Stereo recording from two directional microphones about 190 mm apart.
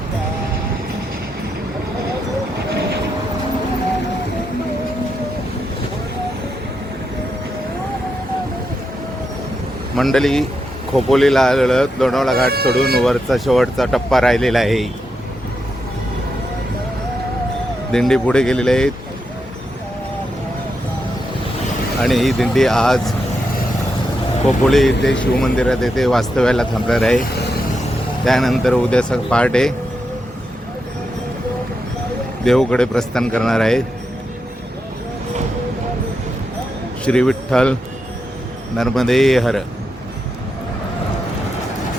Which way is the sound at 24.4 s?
Centre (ahead or behind).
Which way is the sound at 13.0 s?
Centre (ahead or behind).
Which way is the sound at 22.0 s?
Centre (ahead or behind).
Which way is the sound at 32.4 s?
5° left (ahead or behind).